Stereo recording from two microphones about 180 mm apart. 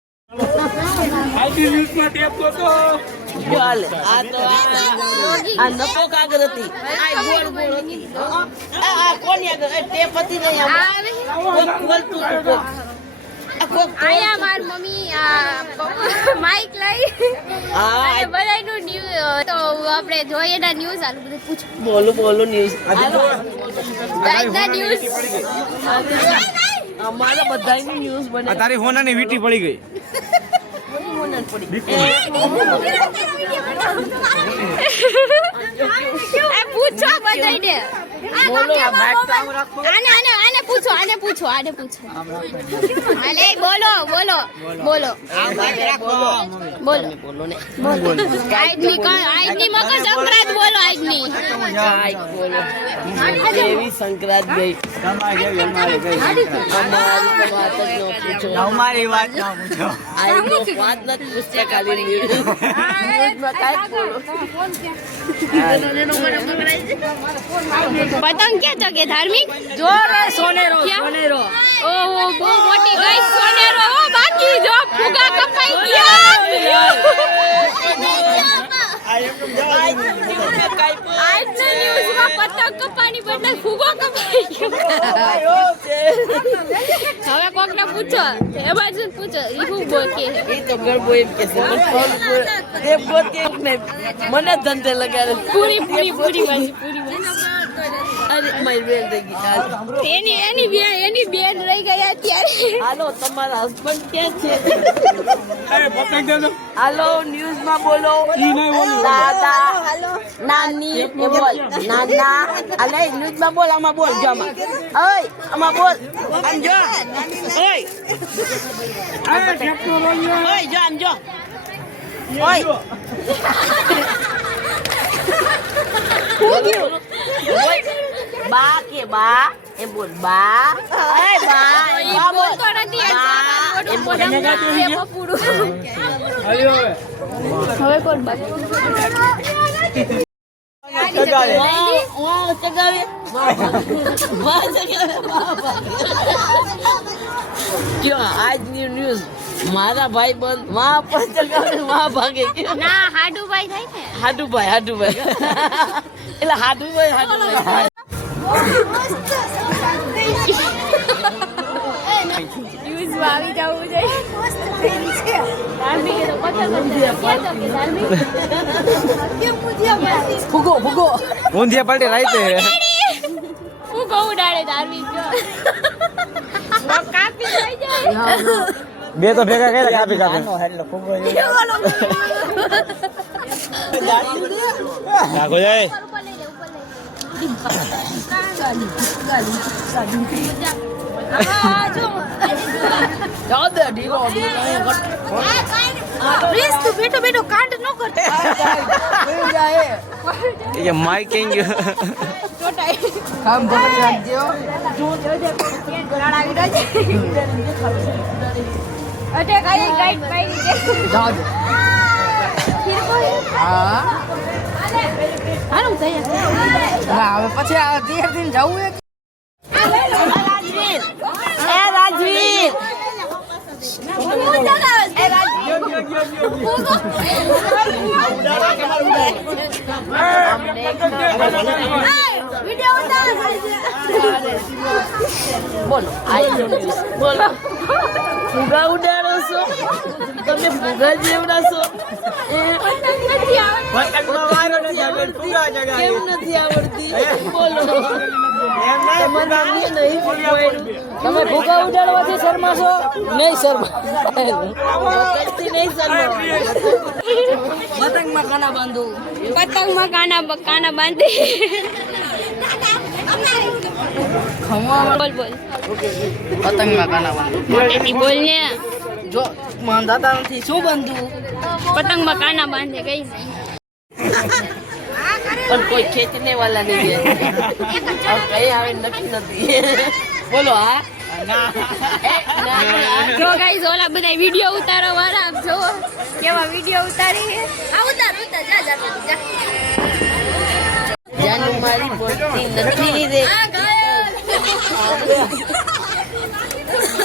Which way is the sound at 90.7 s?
60° left (ahead or behind).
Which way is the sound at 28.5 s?
75° right (ahead or behind).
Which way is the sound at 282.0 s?
30° left (ahead or behind).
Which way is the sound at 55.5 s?
70° right (ahead or behind).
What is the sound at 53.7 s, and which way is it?
Speech, 40° left (ahead or behind).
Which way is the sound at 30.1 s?
45° left (ahead or behind).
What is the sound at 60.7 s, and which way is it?
Speech, 70° left (ahead or behind).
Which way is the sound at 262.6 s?
50° left (ahead or behind).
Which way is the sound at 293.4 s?
70° left (ahead or behind).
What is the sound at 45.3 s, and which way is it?
A man's voice, 45° right (ahead or behind).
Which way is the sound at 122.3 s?
10° right (ahead or behind).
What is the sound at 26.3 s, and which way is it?
Chatter, 75° left (ahead or behind).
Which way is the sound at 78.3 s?
60° left (ahead or behind).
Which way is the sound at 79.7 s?
65° right (ahead or behind).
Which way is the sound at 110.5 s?
25° right (ahead or behind).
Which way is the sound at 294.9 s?
35° right (ahead or behind).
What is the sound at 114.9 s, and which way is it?
Speech, 20° right (ahead or behind).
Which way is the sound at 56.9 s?
75° left (ahead or behind).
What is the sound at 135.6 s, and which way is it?
Speech, 70° left (ahead or behind).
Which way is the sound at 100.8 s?
60° left (ahead or behind).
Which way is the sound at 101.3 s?
20° left (ahead or behind).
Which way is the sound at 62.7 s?
65° right (ahead or behind).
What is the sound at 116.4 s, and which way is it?
Speech, 40° right (ahead or behind).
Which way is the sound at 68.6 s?
10° left (ahead or behind).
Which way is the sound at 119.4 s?
65° left (ahead or behind).